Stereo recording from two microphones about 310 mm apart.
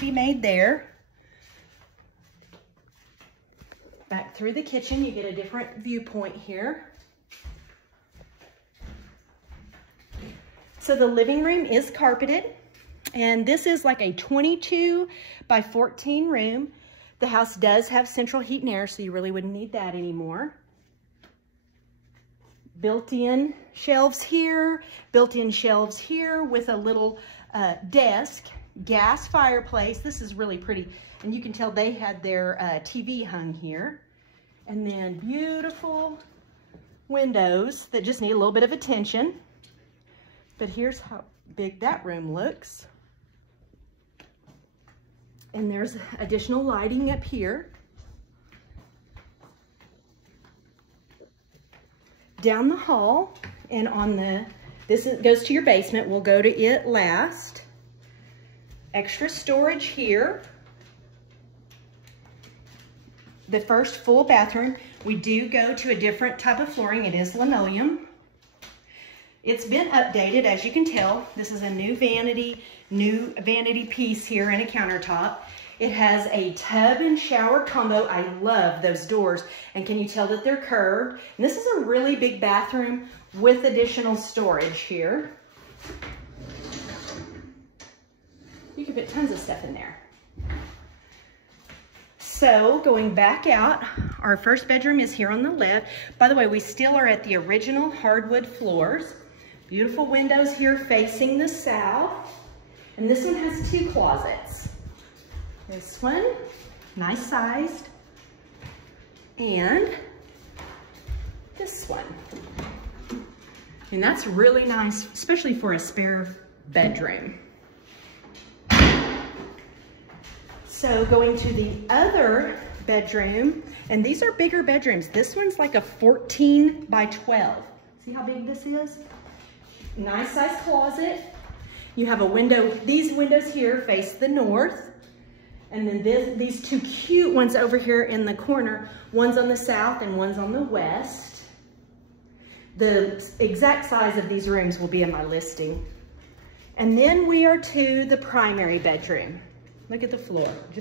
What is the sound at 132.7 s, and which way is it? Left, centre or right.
Speech, centre.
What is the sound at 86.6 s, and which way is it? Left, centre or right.
Toilet flush, centre.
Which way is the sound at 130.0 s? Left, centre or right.
Right.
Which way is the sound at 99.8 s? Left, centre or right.
Centre.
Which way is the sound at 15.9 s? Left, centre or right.
Centre.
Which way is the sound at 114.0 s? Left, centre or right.
Centre.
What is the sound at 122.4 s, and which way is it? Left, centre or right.
A woman's voice, centre.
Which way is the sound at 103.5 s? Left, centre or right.
Centre.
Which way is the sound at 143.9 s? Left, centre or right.
Right.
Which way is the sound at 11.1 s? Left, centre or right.
Centre.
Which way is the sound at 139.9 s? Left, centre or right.
Centre.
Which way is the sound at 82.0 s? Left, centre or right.
Centre.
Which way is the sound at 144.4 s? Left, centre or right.
Centre.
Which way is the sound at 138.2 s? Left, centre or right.
Centre.